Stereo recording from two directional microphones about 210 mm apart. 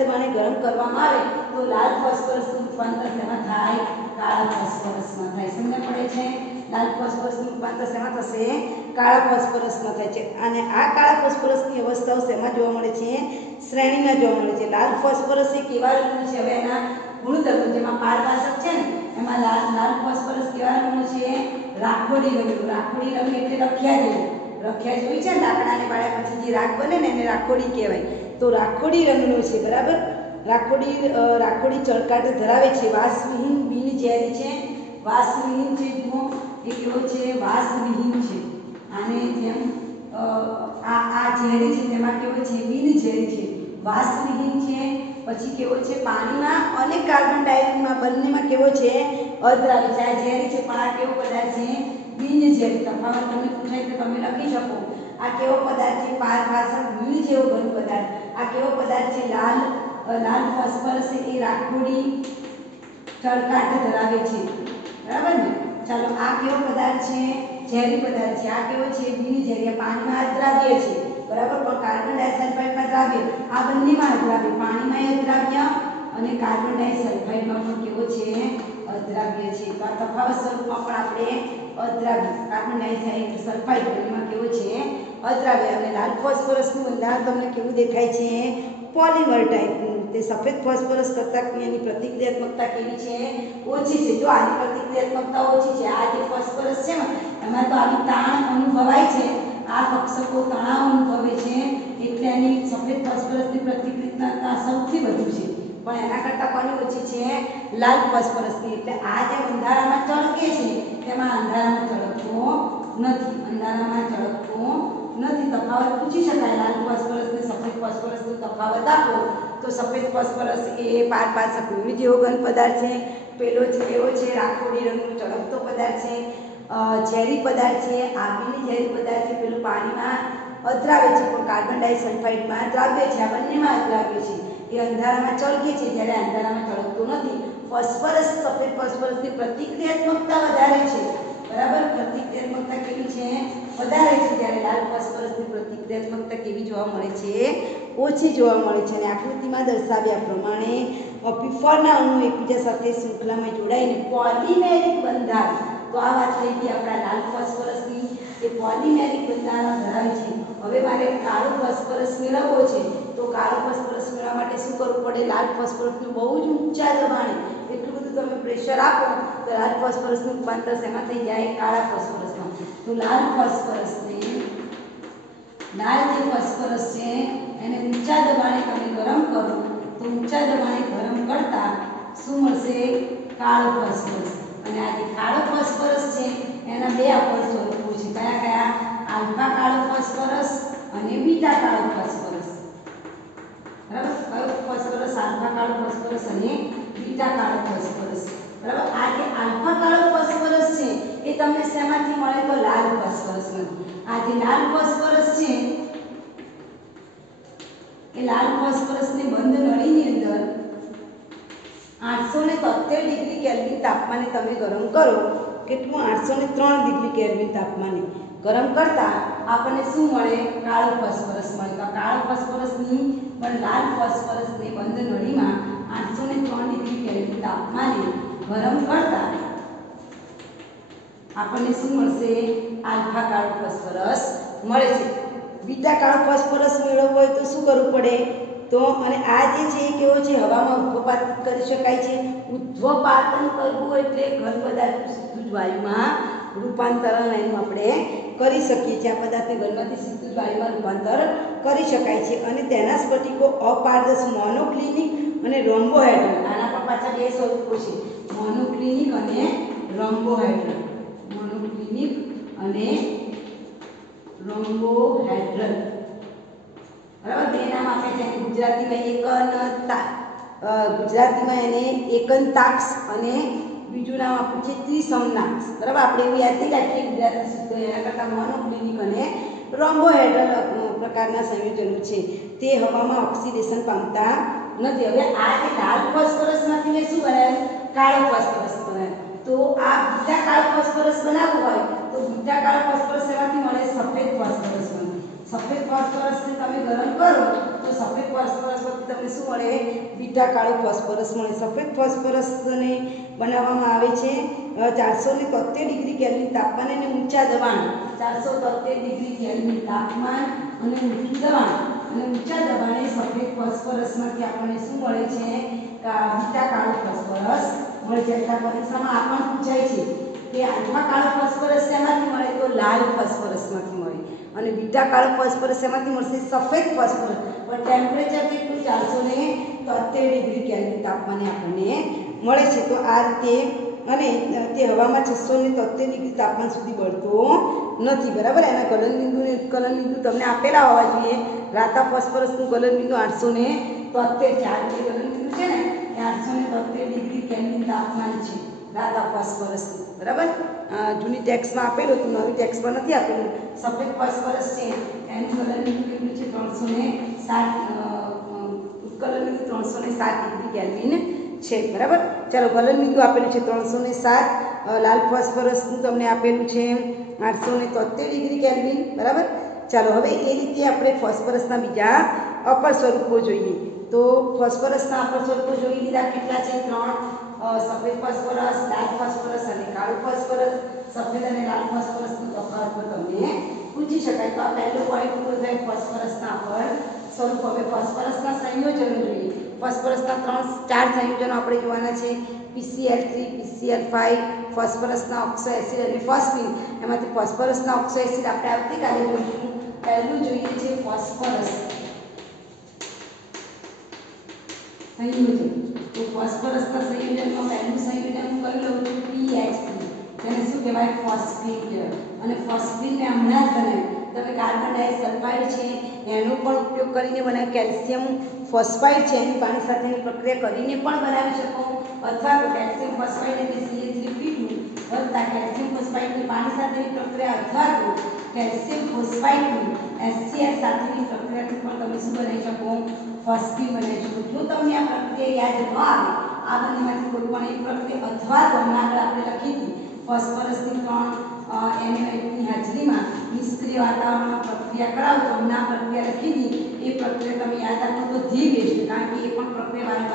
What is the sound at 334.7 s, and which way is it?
A woman's voice, 30° left (ahead or behind).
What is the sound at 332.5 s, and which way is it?
A woman's voice, 30° left (ahead or behind).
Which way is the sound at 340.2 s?
10° left (ahead or behind).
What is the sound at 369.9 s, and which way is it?
A woman's voice, 15° left (ahead or behind).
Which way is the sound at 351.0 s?
5° left (ahead or behind).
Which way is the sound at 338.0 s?
20° left (ahead or behind).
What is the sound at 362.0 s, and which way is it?
A woman's voice, 10° left (ahead or behind).